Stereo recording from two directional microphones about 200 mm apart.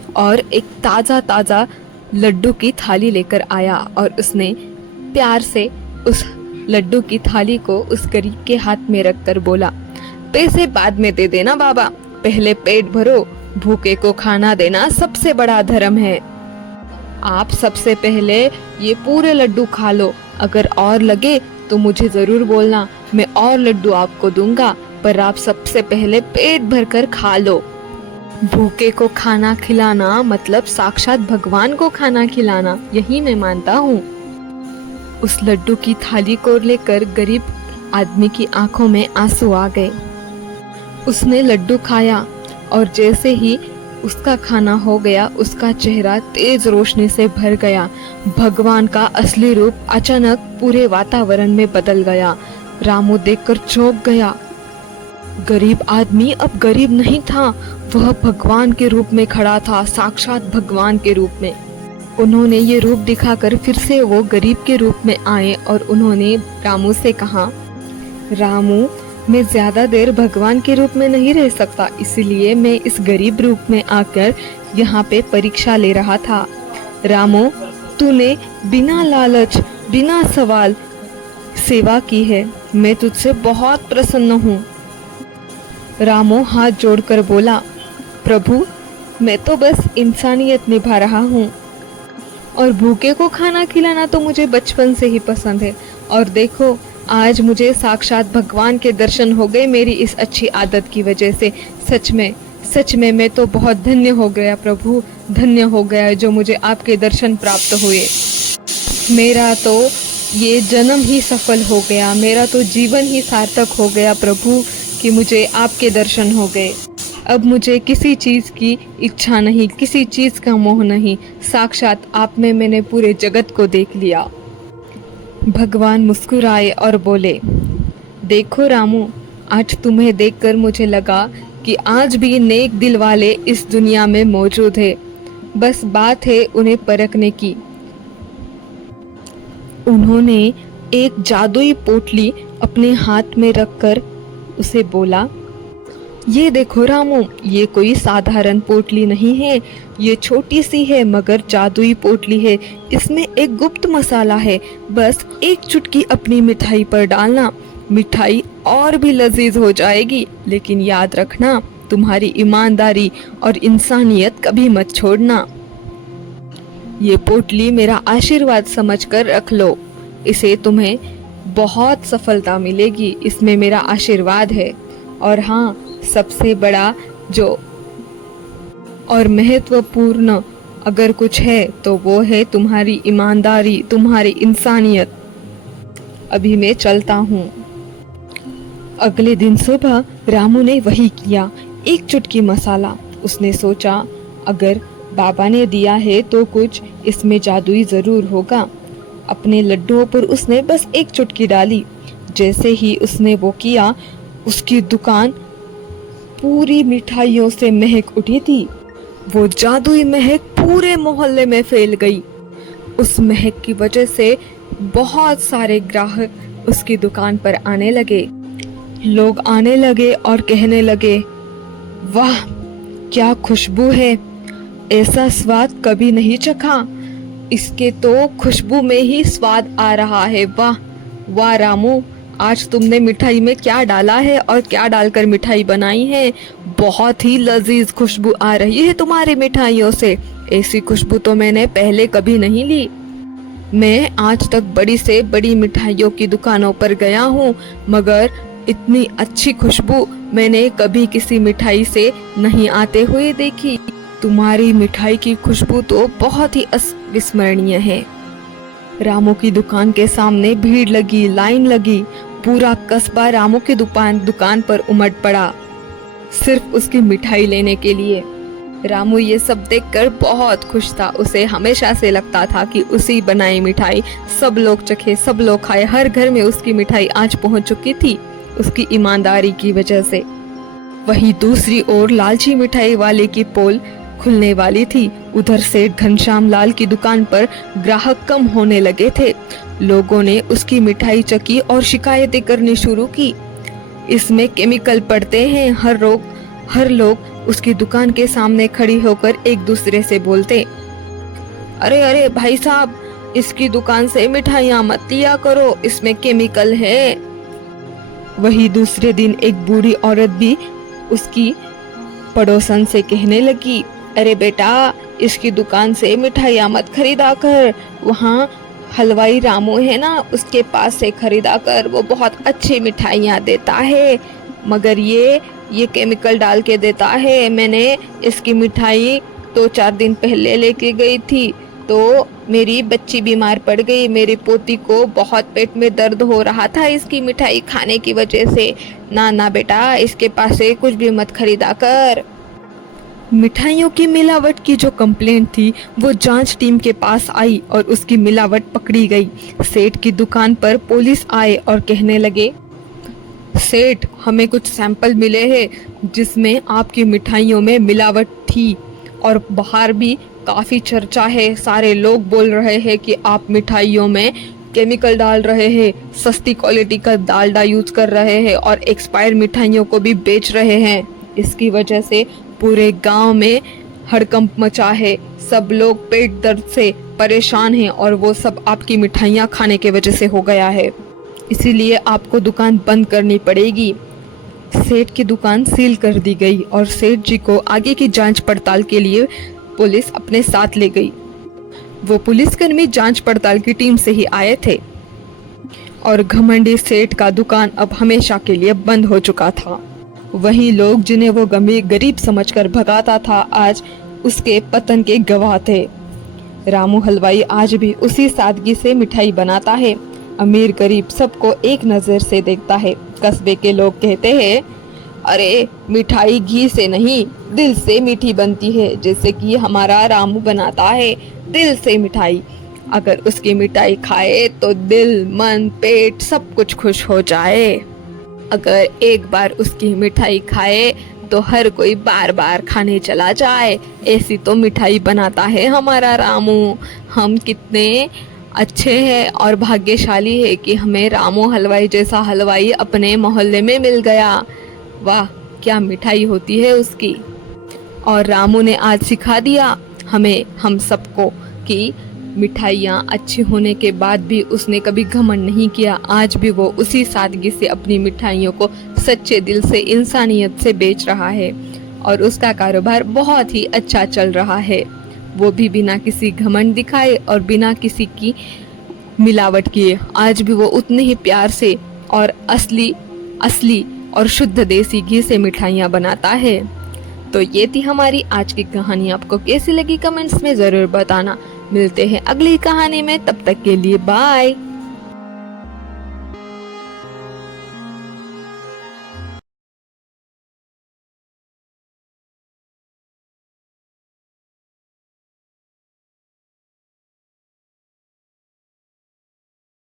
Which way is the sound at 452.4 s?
40° right (ahead or behind).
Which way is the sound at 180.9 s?
45° right (ahead or behind).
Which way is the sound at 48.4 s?
45° right (ahead or behind).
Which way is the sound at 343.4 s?
50° right (ahead or behind).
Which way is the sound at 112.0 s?
40° right (ahead or behind).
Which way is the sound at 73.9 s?
55° right (ahead or behind).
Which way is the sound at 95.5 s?
45° right (ahead or behind).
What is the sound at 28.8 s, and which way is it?
Speech, 55° right (ahead or behind).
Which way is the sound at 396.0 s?
50° right (ahead or behind).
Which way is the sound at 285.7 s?
55° right (ahead or behind).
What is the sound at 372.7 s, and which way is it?
A man's voice, 50° right (ahead or behind).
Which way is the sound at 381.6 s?
40° right (ahead or behind).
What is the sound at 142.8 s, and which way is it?
Speech, 50° right (ahead or behind).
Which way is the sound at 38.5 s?
55° right (ahead or behind).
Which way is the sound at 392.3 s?
50° right (ahead or behind).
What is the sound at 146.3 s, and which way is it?
Speech, 45° right (ahead or behind).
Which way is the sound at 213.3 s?
45° right (ahead or behind).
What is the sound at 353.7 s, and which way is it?
Speech, 50° right (ahead or behind).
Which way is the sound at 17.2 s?
45° right (ahead or behind).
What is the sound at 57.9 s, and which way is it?
Music, 70° right (ahead or behind).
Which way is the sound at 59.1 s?
50° right (ahead or behind).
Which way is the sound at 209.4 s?
50° right (ahead or behind).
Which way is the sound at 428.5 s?
45° right (ahead or behind).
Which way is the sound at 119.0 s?
45° right (ahead or behind).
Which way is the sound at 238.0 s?
55° right (ahead or behind).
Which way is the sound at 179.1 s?
50° right (ahead or behind).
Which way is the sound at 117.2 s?
45° right (ahead or behind).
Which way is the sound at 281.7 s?
60° right (ahead or behind).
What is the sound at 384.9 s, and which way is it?
Speech, 40° right (ahead or behind).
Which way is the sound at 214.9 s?
50° right (ahead or behind).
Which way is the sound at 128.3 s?
45° right (ahead or behind).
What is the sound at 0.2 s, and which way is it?
A woman's voice, 50° right (ahead or behind).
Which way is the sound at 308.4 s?
50° right (ahead or behind).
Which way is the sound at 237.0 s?
55° right (ahead or behind).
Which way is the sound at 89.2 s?
45° right (ahead or behind).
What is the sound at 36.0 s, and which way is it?
Speech, 50° right (ahead or behind).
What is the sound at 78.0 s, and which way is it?
Speech, 50° right (ahead or behind).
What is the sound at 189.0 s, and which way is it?
A man's voice, 45° right (ahead or behind).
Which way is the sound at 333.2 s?
40° right (ahead or behind).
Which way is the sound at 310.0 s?
50° right (ahead or behind).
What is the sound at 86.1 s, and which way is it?
Speech, 45° right (ahead or behind).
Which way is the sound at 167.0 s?
50° right (ahead or behind).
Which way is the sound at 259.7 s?
50° right (ahead or behind).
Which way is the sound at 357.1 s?
50° right (ahead or behind).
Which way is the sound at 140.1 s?
50° right (ahead or behind).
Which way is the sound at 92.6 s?
45° right (ahead or behind).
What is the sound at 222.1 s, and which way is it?
Speech, 45° right (ahead or behind).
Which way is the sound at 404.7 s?
45° right (ahead or behind).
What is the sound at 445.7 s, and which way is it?
A woman's voice, 50° right (ahead or behind).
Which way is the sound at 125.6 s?
45° right (ahead or behind).